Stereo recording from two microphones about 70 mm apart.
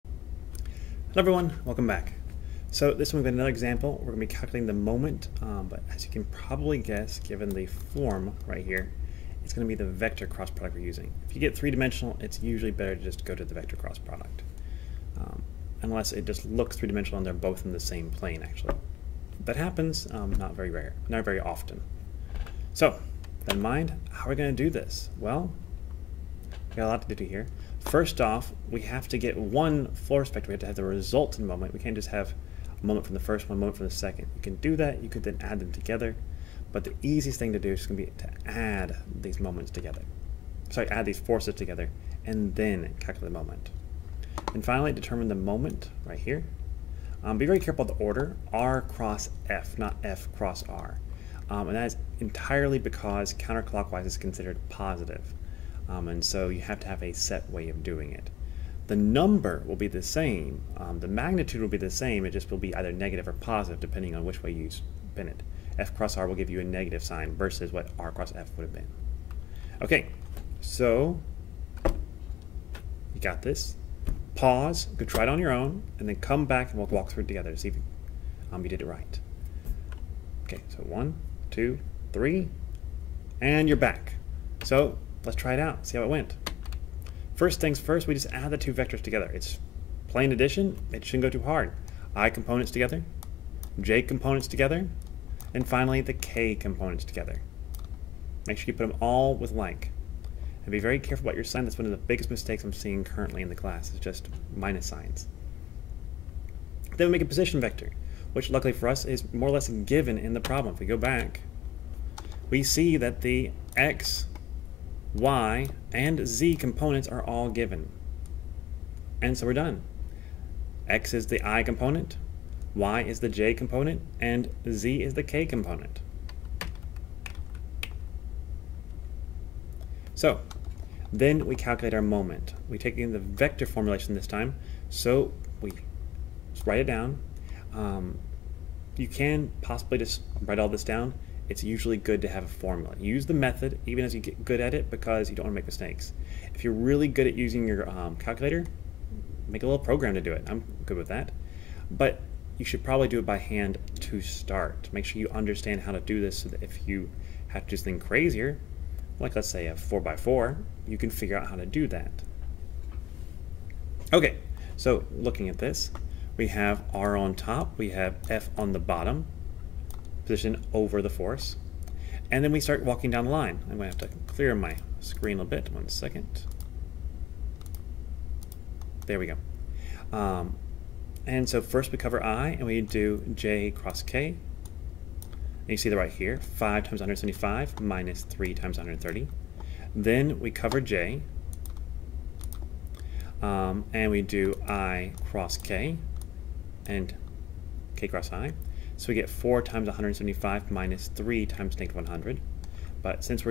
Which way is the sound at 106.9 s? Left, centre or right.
Left.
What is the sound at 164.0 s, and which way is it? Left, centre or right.
A man's voice, left.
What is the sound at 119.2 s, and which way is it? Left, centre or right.
Speech, left.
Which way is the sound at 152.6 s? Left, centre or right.
Left.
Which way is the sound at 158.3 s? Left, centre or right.
Left.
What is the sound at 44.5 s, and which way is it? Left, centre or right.
Speech, left.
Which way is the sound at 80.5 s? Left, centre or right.
Left.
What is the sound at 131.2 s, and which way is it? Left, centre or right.
Speech, left.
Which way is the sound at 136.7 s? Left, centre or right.
Left.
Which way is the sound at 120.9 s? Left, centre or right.
Left.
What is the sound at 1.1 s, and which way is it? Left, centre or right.
A man's voice, centre.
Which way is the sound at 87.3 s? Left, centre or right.
Left.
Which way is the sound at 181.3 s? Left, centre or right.
Left.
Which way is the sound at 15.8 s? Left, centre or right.
Left.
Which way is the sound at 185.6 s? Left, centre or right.
Left.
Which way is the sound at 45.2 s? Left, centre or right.
Centre.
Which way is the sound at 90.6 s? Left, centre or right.
Left.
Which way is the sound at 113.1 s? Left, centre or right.
Left.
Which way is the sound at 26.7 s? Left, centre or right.
Left.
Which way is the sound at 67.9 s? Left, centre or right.
Left.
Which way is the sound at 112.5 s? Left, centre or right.
Left.